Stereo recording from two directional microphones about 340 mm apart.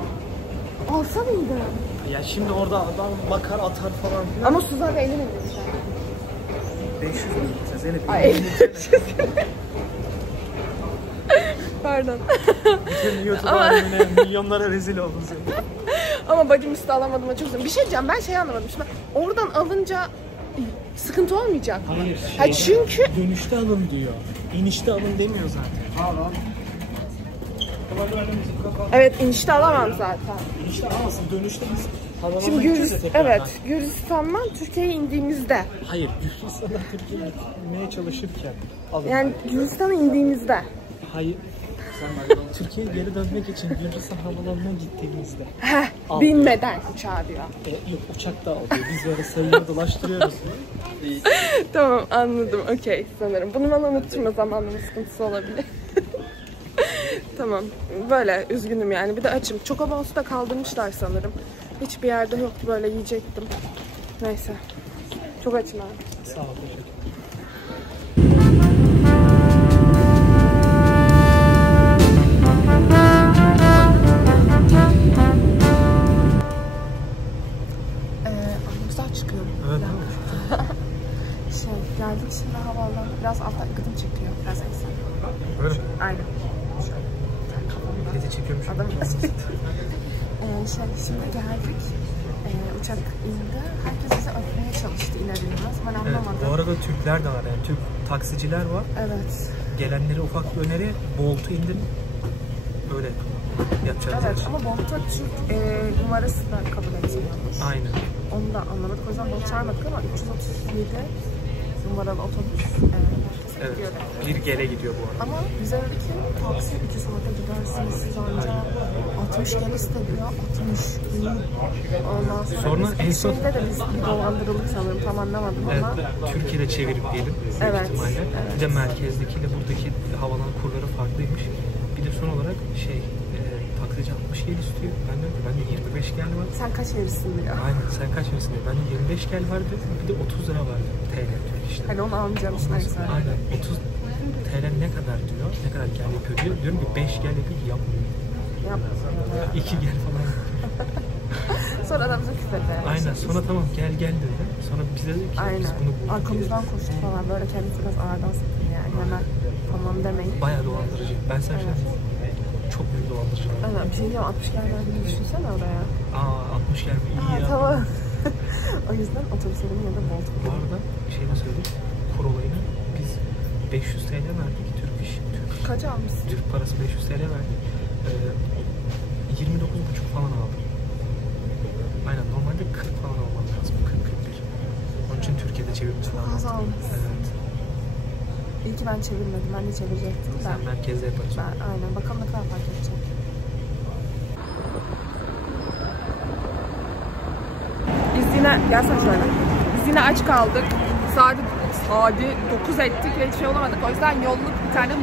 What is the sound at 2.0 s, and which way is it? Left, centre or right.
Speech, centre.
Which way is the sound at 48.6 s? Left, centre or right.
Centre.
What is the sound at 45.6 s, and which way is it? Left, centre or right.
A woman's voice, centre.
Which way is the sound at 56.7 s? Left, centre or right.
Centre.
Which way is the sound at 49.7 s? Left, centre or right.
Centre.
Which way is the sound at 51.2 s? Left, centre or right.
Centre.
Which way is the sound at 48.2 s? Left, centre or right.
Centre.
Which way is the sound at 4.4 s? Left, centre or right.
Centre.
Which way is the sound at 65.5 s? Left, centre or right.
Centre.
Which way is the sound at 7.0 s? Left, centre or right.
Centre.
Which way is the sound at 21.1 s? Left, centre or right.
Centre.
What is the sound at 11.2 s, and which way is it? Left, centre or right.
Speech, centre.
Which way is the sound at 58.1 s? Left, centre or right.
Centre.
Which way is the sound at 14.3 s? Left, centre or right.
Centre.